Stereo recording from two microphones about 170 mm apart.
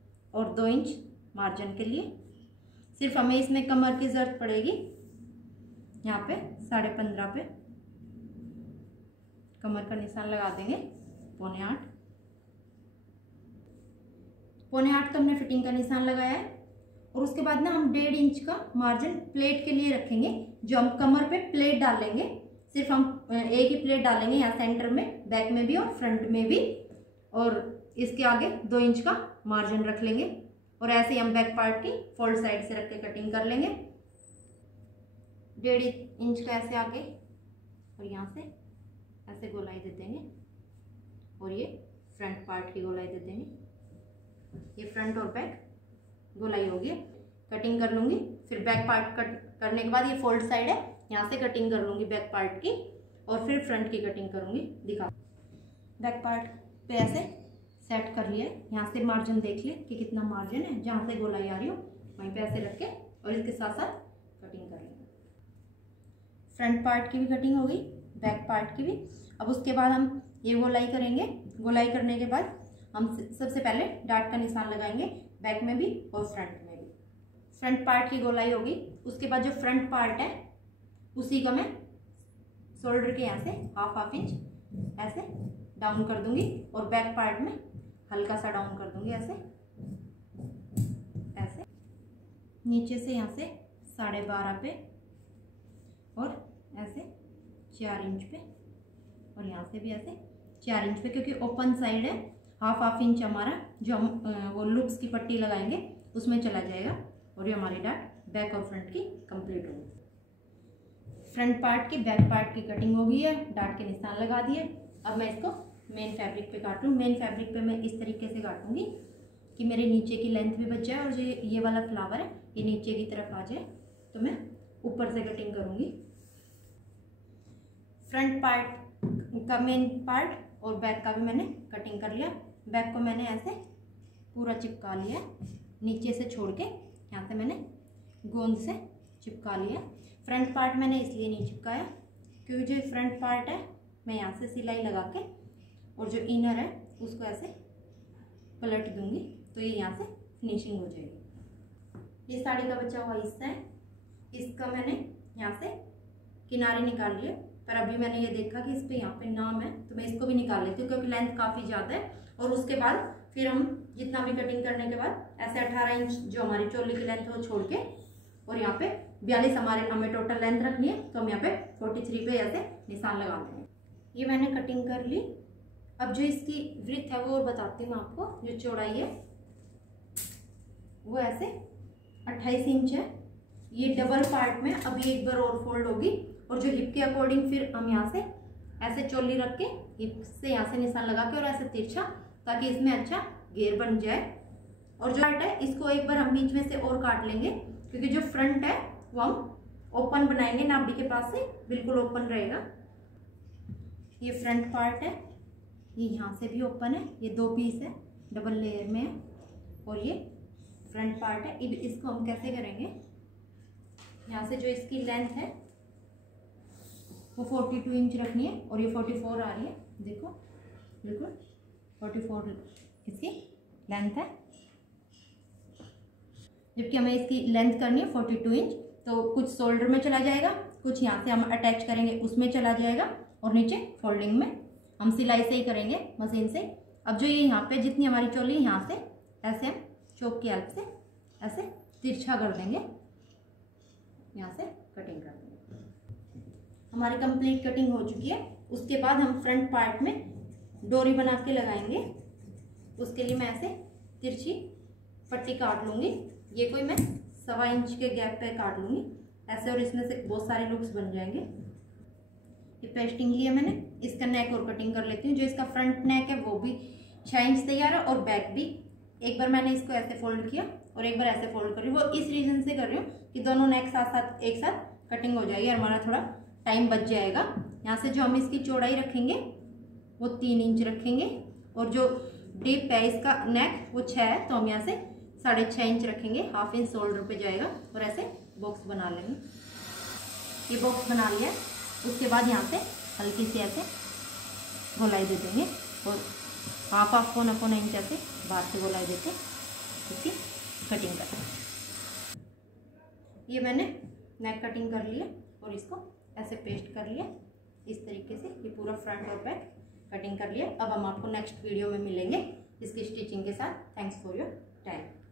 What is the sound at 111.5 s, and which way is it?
A woman's voice, 35° left (ahead or behind).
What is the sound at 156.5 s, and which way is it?
A woman's voice, 30° left (ahead or behind).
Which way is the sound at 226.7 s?
35° left (ahead or behind).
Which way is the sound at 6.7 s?
35° left (ahead or behind).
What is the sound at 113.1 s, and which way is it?
A woman's voice, 40° left (ahead or behind).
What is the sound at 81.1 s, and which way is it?
A woman's voice, 30° left (ahead or behind).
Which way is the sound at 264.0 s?
35° left (ahead or behind).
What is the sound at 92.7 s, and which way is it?
A woman's voice, 30° left (ahead or behind).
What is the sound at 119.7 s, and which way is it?
A woman's voice, 30° left (ahead or behind).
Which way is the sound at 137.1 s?
30° left (ahead or behind).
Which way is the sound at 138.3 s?
30° left (ahead or behind).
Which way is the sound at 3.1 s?
35° left (ahead or behind).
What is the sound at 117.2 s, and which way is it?
A woman's voice, 30° left (ahead or behind).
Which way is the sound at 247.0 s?
30° left (ahead or behind).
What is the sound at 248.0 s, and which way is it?
A woman's voice, 35° left (ahead or behind).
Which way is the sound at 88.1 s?
25° left (ahead or behind).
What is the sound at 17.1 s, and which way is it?
A woman's voice, 25° left (ahead or behind).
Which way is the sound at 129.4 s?
35° left (ahead or behind).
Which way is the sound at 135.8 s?
30° left (ahead or behind).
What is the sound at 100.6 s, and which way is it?
A woman's voice, 30° left (ahead or behind).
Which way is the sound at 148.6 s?
30° left (ahead or behind).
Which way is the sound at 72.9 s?
25° left (ahead or behind).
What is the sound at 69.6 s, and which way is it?
A woman's voice, 30° left (ahead or behind).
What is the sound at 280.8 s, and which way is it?
A woman's voice, 25° left (ahead or behind).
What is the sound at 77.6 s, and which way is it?
A woman's voice, 30° left (ahead or behind).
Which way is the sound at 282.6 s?
30° left (ahead or behind).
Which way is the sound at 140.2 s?
30° left (ahead or behind).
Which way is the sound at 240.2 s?
35° left (ahead or behind).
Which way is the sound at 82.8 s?
25° left (ahead or behind).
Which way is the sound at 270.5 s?
30° left (ahead or behind).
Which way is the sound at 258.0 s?
30° left (ahead or behind).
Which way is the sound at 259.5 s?
30° left (ahead or behind).